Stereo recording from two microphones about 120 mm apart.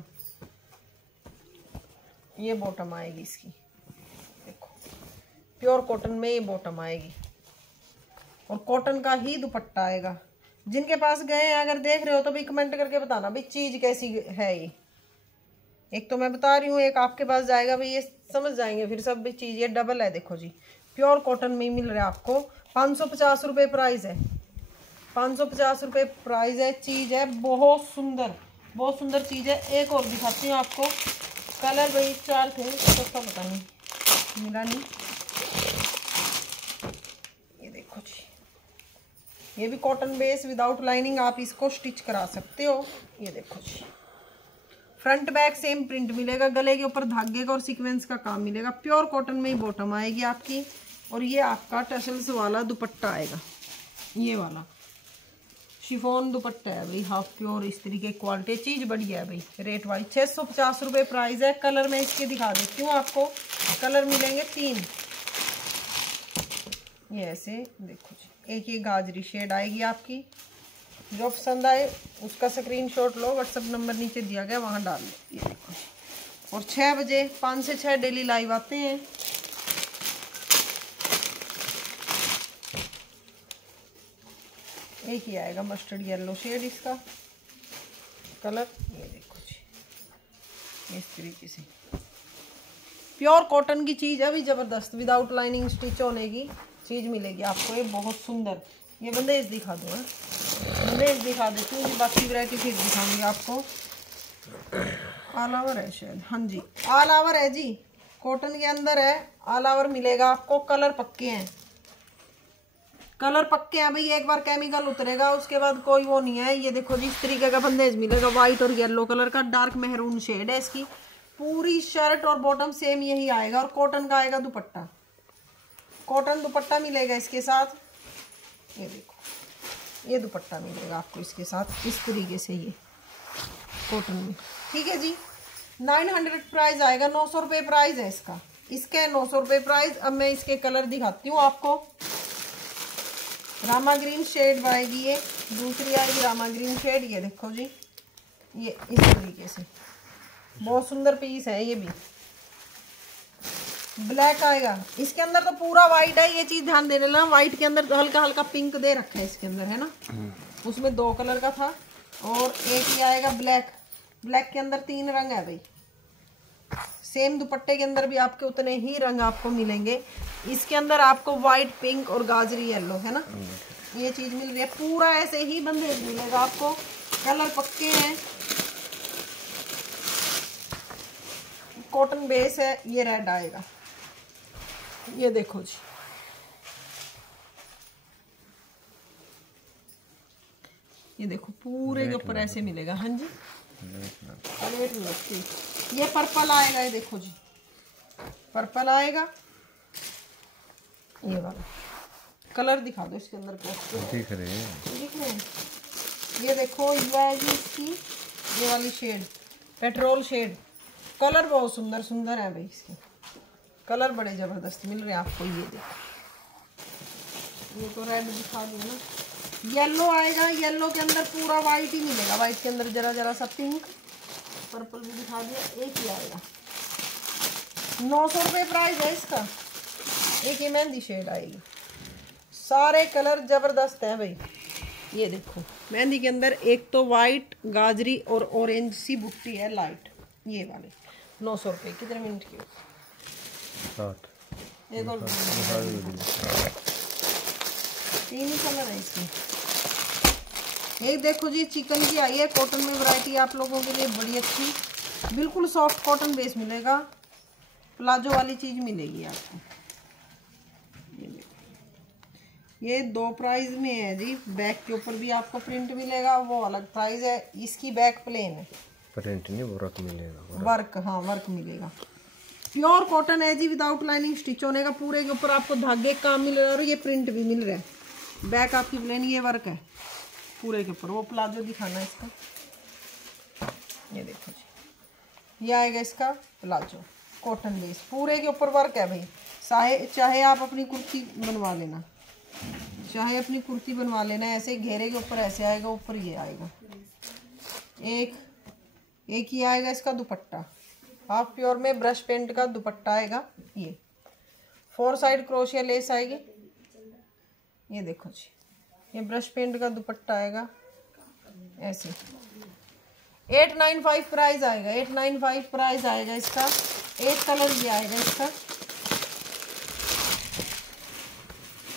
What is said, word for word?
ये बॉटम आएगी इसकी, देखो प्योर कॉटन में ये बॉटम आएगी और कॉटन का ही दुपट्टा आएगा। जिनके पास गए अगर देख रहे हो तो भी कमेंट करके बताना भाई चीज कैसी है। ये एक तो मैं बता रही हूँ, एक आपके पास जाएगा भाई, ये समझ जाएंगे फिर सब भी चीज। ये डबल है, देखो जी प्योर कॉटन में मिल रहा है आपको। पाँच सौ पचास रुपये प्राइस है, पाँच सौ पचास रुपये प्राइस है। चीज है बहुत सुंदर, बहुत सुंदर चीज है। एक और दिखाती हूँ आपको, कलर भाई चार थे तो सब पता नहीं मिला नहीं। ये देखो जी, ये भी कॉटन बेस विदाउट लाइनिंग, आप इसको स्टिच करा सकते हो। ये देखो जी, फ्रंट बैक सेम प्रिंट मिलेगा, गले के ऊपर धागे का और सीक्वेंस का काम मिलेगा। प्योर कॉटन में ही बॉटम आएगी आपकी और ये आपका टसल्स वाला दुपट्टा आएगा। ये वाला शिफॉन दुपट्टा है भाई, हाफ प्योर, इस तरीके क्वालिटी, चीज बढ़िया है भाई। रेट वाइज छः सौ पचास रुपये प्राइस है। कलर मैं इसके दिखा देती हूँ आपको, कलर मिलेंगे तीन। ये ऐसे देखो जी, एक ये गाजरी शेड आएगी आपकी। जो पसंद आए उसका स्क्रीनशॉट लो, व्हाट्सएप नंबर नीचे दिया गया वहाँ डाल दो। ये देखो, और छः बजे पाँच से छः डेली लाइव आते हैं। एक ही आएगा मस्टर्ड येलो शेड इसका कलर। ये देखो जी, इस तरीके से प्योर कॉटन की चीज है भी जबरदस्त, विदाउट लाइनिंग स्टिच होने की चीज मिलेगी आपको। ये बहुत सुंदर, ये बंदेज दिखा दो है, बंदेज दिखा देती हूँ, बाकी वैरायटी फिर दिखाऊंगी आपको। ऑल ओवर है शायद, हाँ जी ऑल ओवर है जी, कॉटन के अंदर है, ऑल ओवर मिलेगा आपको। कलर पक्के हैं, कलर पक्के हैं भाई। एक बार केमिकल उतरेगा उसके बाद कोई वो नहीं है। ये देखो जी, इस तरीके का बंदेज मिलेगा, व्हाइट और येलो कलर का, डार्क मेहरून शेड है इसकी। पूरी शर्ट और बॉटम सेम यही आएगा और कॉटन का आएगा दुपट्टा, कॉटन दुपट्टा मिलेगा इसके साथ। ये देखो, ये दुपट्टा मिलेगा आपको इसके साथ इस तरीके से, ये कॉटन में, ठीक है जी। नाइन हंड्रेड प्राइस आएगा, नौ सौ रुपये प्राइस है इसका, इसके नौ सौ रुपये प्राइस। अब मैं इसके कलर दिखाती हूँ आपको। रामा ग्रीन शेड आएगी, ये दूसरी आएगी रामा ग्रीन शेड। ये देखो जी, ये इस तरीके से बहुत सुंदर पीस है। ये भी ब्लैक आएगा, इसके अंदर तो पूरा वाइट है, ये चीज ध्यान देने लगा। वाइट के अंदर हल्का हल्का पिंक दे रखा है इसके अंदर, है ना, उसमें दो कलर का था। और एक ही आएगा ब्लैक, ब्लैक के अंदर तीन रंग है भाई। सेम दुपट्टे के अंदर भी आपके उतने ही रंग आपको मिलेंगे। इसके अंदर आपको व्हाइट, पिंक और गाजरी येलो है ना, ये चीज मिल रही है। पूरा ऐसे ही बंदेज मिलेगा आपको, कलर पक्के हैं, कॉटन बेस है। ये रेड आएगा, ये देखो जी, ये देखो पूरे के ऊपर ऐसे मिलेगा। हाँ जी, ये पर्पल आएगा, ये देखो जी पर्पल आएगा। ये वाला कलर दिखा दो इसके अंदर, दिख रहे हैं दिख रहे हैं ये देखो, ये आएगी इसकी ये वाली शेड, पेट्रोल शेड। कलर बहुत सुंदर सुंदर है भाई, इसके कलर बड़े जबरदस्त मिल रहे हैं आपको। ये देखो, ये तो रेड दिखा दिया ना। येलो आएगा, येलो के अंदर पूरा वाइट ही मिलेगा, वाइट के अंदर जरा जरा सा पिंक, पर्पल भी दिखा दिया। एक ही आएगा, नौ सौ रुपये प्राइस है इसका। एक ही मेहंदी शेड आएगी, सारे कलर जबरदस्त हैं भाई। ये देखो मेहंदी के अंदर एक तो वाइट, गाजरी और ऑरेंज सी बुट्टी है लाइट, ये वाले नौ सौ रुपये। कितने मिनट की? एक और तीन ही कलर है इसमें। एक देखो जी चिकन की आई है, कॉटन में वैरायटी आप लोगों के लिए बड़ी अच्छी, बिल्कुल सॉफ्ट कॉटन बेस मिलेगा, प्लाजो वाली चीज मिलेगी आपको। ये दो प्राइस में है जी, बैक के ऊपर भी आपको प्रिंट मिलेगा, वो अलग प्राइस है। इसकी बैक प्लेन है, प्रिंट नहीं वर्क मिलेगा, वर्क हाँ वर्क मिलेगा। प्योर कॉटन है जी, विदाउट लाइनिंग स्टिच होने का। पूरे के ऊपर आपको धागे काम मिल रहा है और ये प्रिंट भी मिल रहा है। बैक आपकी प्लेन, ये वर्क है पूरे के ऊपर। वो प्लाजो दिखाना है इसका, ये देखो जी, ये आएगा इसका प्लाजो, कॉटन बेस, पूरे के ऊपर वर्क है भाई। चाहे चाहे आप अपनी कुर्ती बनवा लेना, चाहे अपनी कुर्ती बनवा लेना, ऐसे घेरे के ऊपर ऐसे आएगा, ऊपर ये आएगा। एक एक ही आएगा इसका दुपट्टा, हाफ प्योर में ब्रश पेंट का दुपट्टा आएगा। ये फोर साइड क्रोशिया लेस आएगी, ये देखो जी, ये ब्रश पेंट का दुपट्टा आएगा ऐसे। एट नाइन फाइव प्राइस आएगा, एट नाइन फाइव प्राइस आएगा इसका। एक कलर ये आएगा इसका,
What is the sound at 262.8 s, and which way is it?
Speech, 70° left (ahead or behind).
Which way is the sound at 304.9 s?
35° left (ahead or behind).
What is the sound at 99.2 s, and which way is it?
A woman's voice, 15° left (ahead or behind).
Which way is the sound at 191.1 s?
60° left (ahead or behind).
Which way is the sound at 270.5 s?
25° left (ahead or behind).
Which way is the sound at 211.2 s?
45° left (ahead or behind).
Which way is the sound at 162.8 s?
30° left (ahead or behind).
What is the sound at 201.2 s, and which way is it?
Speech, 25° left (ahead or behind).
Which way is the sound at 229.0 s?
10° left (ahead or behind).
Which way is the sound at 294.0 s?
40° left (ahead or behind).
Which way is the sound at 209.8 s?
50° left (ahead or behind).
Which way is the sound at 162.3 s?
10° left (ahead or behind).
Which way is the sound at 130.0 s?
25° left (ahead or behind).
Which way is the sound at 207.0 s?
20° left (ahead or behind).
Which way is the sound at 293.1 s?
30° left (ahead or behind).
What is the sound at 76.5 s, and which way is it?
Speech, centre (ahead or behind).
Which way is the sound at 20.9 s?
15° left (ahead or behind).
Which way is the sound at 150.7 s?
10° left (ahead or behind).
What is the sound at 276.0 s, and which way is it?
A woman's voice, 50° left (ahead or behind).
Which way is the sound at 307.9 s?
20° left (ahead or behind).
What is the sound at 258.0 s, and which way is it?
A woman's voice, 20° left (ahead or behind).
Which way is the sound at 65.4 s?
25° left (ahead or behind).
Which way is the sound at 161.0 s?
35° left (ahead or behind).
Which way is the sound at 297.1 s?
25° right (ahead or behind).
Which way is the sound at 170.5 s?
10° left (ahead or behind).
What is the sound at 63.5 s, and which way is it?
Crumpling, centre (ahead or behind).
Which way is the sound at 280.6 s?
15° left (ahead or behind).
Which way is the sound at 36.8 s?
5° left (ahead or behind).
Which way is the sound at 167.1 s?
35° left (ahead or behind).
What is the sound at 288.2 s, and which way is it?
A woman's voice, 40° left (ahead or behind).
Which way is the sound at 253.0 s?
35° left (ahead or behind).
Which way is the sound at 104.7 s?
30° left (ahead or behind).